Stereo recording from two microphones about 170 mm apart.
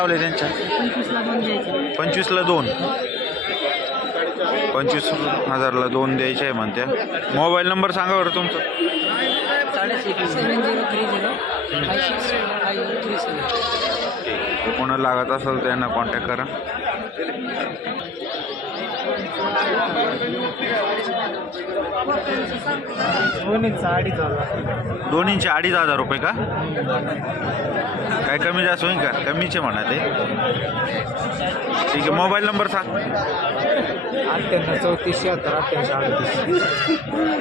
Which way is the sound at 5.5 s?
15° right (ahead or behind).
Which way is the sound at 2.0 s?
15° right (ahead or behind).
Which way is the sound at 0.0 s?
30° right (ahead or behind).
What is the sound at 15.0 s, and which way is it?
A man's voice, 10° left (ahead or behind).